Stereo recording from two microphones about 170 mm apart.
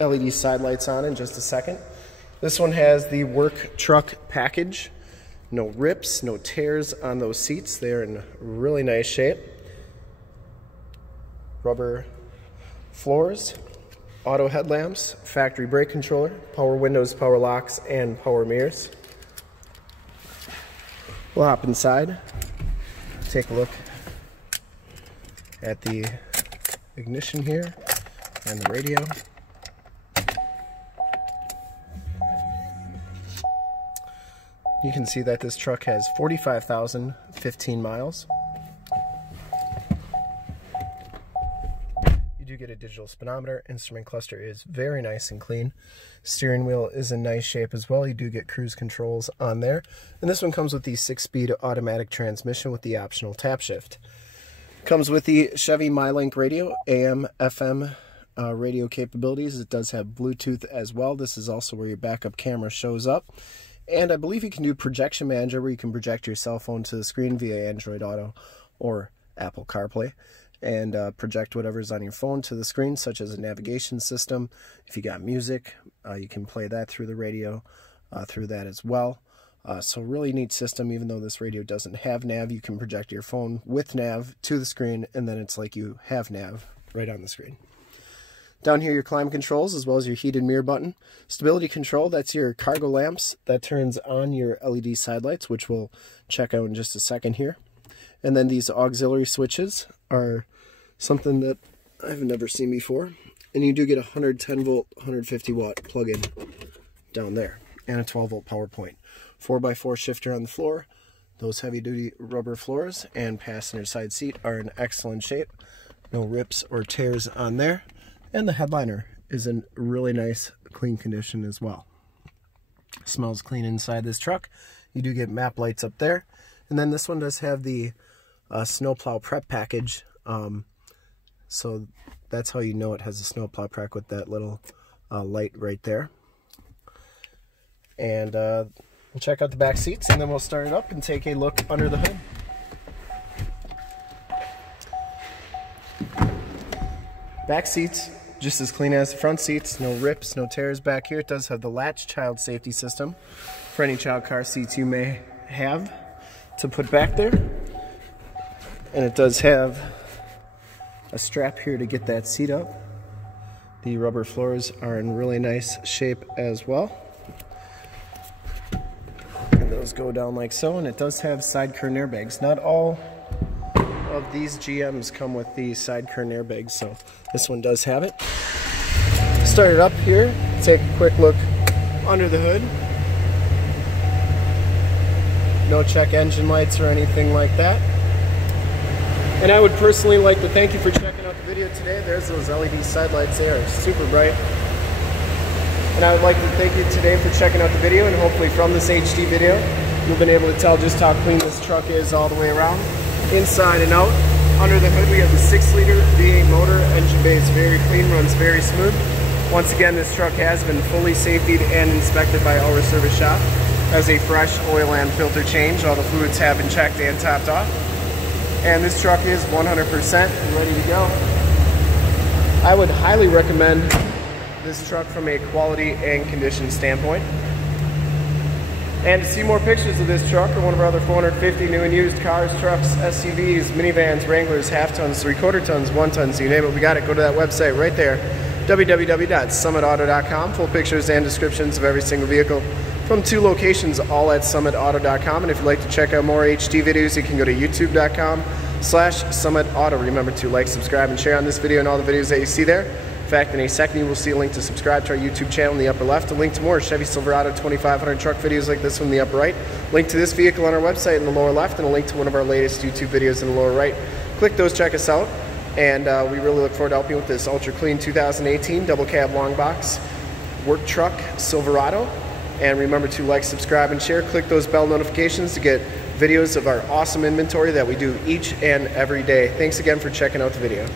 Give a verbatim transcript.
L E D side lights on in just a second. This one has the work truck package. No rips, no tears on those seats. They're in really nice shape. Rubber floors, auto headlamps, factory brake controller, power windows, power locks, and power mirrors. We'll hop inside, take a look at the ignition here and the radio. You can see that this truck has forty-five thousand fifteen miles. You do get a digital speedometer. Instrument cluster is very nice and clean. Steering wheel is in nice shape as well. You do get cruise controls on there. And this one comes with the six-speed automatic transmission with the optional tap shift. Comes with the Chevy MyLink radio, A M, F M uh, radio capabilities. It does have Bluetooth as well. This is also where your backup camera shows up. And I believe you can do Projection Manager, where you can project your cell phone to the screen via Android Auto or Apple CarPlay, and uh, project whatever's on your phone to the screen, such as a navigation system. If you got music, uh, you can play that through the radio, uh, through that as well. Uh, so really neat system. Even though this radio doesn't have nav, you can project your phone with nav to the screen, and then it's like you have nav right on the screen. Down here, your climate controls, as well as your heated mirror button. Stability control, that's your cargo lamps. That turns on your L E D side lights, which we'll check out in just a second here. And then these auxiliary switches are something that I've never seen before. And you do get a one hundred ten volt, one hundred fifty watt plug-in down there, and a twelve volt power point. four by four shifter on the floor. Those heavy-duty rubber floors and passenger side seat are in excellent shape. No rips or tears on there. And the headliner is in really nice, clean condition as well. Smells clean inside this truck. You do get map lights up there. And then this one does have the uh, snowplow prep package. Um, so that's how you know it has a snowplow prep, with that little uh, light right there. And uh, we'll check out the back seats, and then we'll start it up and take a look under the hood. Back seats, just as clean as the front seats. No rips, no tears back here. It does have the latch child safety system for any child car seats you may have to put back there. And it does have a strap here to get that seat up. The rubber floors are in really nice shape as well. And those go down like so. And it does have side curtain airbags. Not all of these G Ms come with the side curtain airbags, so this one does have it. Start it up here, take a quick look under the hood. No check engine lights or anything like that. And I would personally like to thank you for checking out the video today. There's those L E D side lights there, super bright. And I would like to thank you today for checking out the video, and hopefully from this H D video you've been able to tell just how clean this truck is all the way around, inside and out. Under the hood we have the six liter V eight motor. Engine bay is very clean, runs very smooth. Once again, this truck has been fully safetied and inspected by our service shop. Has a fresh oil and filter change. All the fluids have been checked and topped off. And this truck is one hundred percent ready to go. I would highly recommend this truck from a quality and condition standpoint. And to see more pictures of this truck or one of our other four hundred fifty new and used cars, trucks, S U Vs, minivans, Wranglers, half tons, three quarter tons, one tons, you name it, we got it. Go to that website right there, w w w dot summit auto dot com. Full pictures and descriptions of every single vehicle from two locations, all at summit auto dot com. And if you'd like to check out more H D videos, you can go to youtube dot com slash summit auto. Remember to like, subscribe, and share on this video and all the videos that you see there. In fact, in a second you will see a link to subscribe to our YouTube channel in the upper left, a link to more Chevy Silverado twenty-five hundred truck videos like this one in the upper right, link to this vehicle on our website in the lower left, and a link to one of our latest YouTube videos in the lower right. Click those, check us out, and uh, we really look forward to helping you with this ultra clean two thousand eighteen double cab long box work truck Silverado. And remember to like, subscribe, and share. Click those bell notifications to get videos of our awesome inventory that we do each and every day. Thanks again for checking out the video.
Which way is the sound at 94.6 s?
30° left (ahead or behind).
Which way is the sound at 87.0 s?
40° left (ahead or behind).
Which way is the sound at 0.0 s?
35° left (ahead or behind).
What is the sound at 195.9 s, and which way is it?
Speech, 25° left (ahead or behind).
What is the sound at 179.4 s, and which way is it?
Speech, 25° left (ahead or behind).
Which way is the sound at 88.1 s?
25° left (ahead or behind).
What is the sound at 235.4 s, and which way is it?
A man's voice, 5° left (ahead or behind).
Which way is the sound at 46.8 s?
10° left (ahead or behind).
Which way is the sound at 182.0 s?
45° left (ahead or behind).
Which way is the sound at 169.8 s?
15° left (ahead or behind).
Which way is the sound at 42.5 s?
10° left (ahead or behind).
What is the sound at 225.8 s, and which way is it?
Speech, centre (ahead or behind).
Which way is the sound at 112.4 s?
5° left (ahead or behind).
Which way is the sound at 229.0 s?
10° right (ahead or behind).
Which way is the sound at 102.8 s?
50° left (ahead or behind).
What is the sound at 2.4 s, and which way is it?
Speech, 5° left (ahead or behind).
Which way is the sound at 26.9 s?
10° left (ahead or behind).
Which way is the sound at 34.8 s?
5° left (ahead or behind).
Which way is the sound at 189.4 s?
40° left (ahead or behind).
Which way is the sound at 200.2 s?
30° left (ahead or behind).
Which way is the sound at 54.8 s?
50° left (ahead or behind).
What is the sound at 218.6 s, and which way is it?
Speech, 15° left (ahead or behind).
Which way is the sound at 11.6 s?
Centre (ahead or behind).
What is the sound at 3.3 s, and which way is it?
Speech, 35° left (ahead or behind).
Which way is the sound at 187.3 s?
30° left (ahead or behind).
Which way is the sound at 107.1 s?
60° left (ahead or behind).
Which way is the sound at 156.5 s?
15° left (ahead or behind).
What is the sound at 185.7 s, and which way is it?
Speech, 30° left (ahead or behind).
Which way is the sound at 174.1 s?
Centre (ahead or behind).